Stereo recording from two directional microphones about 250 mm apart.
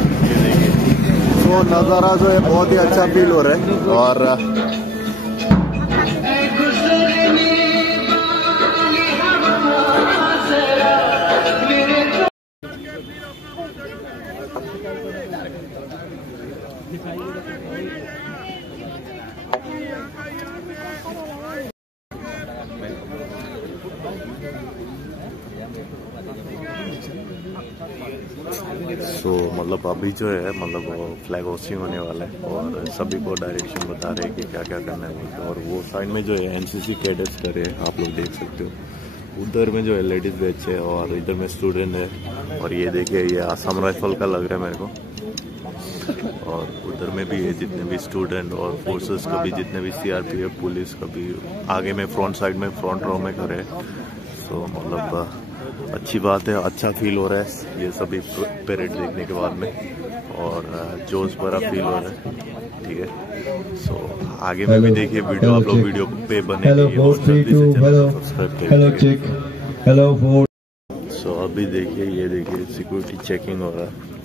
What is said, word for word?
तो नज़ारा जो है बहुत ही अच्छा फील हो रहा है। और सो so, मतलब अभी जो है मतलब फ्लैग होस्टिंग होने वाला है और सभी को डायरेक्शन बता रहे हैं कि क्या क्या करना है। और वो साइड में जो है एनसीसी कैडेट्स कर रहे हैं, आप लोग देख सकते हो। उधर में जो है लेडीज बैच है और इधर में स्टूडेंट है। और ये देखिए ये आसाम राइफल का लग रहा है मेरे को। और उधर में भी है जितने भी स्टूडेंट और फोर्सेस का भी, जितने भी सीआरपीएफ पुलिस का भी आगे में फ्रंट साइड में फ्रंट रो में खड़े हैं। सो मतलब अच्छी बात है, अच्छा फील हो रहा है ये सभी परेड देखने के बाद में और जोश भरा फील हो रहा है। ठीक है, सो आगे में भी देखिए वीडियो, आप लोग वीडियो पे बने सब्सक्राइब करिए। सो अभी देखिए ये देखिए सिक्योरिटी चेकिंग हो रहा है।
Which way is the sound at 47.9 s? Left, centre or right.
Centre.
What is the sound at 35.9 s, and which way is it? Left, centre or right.
Speech, centre.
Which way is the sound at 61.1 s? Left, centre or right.
Centre.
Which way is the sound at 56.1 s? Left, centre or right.
Centre.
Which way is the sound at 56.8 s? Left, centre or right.
Left.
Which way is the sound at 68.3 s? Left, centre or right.
Left.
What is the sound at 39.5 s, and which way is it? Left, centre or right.
Speech, left.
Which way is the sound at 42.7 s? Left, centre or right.
Centre.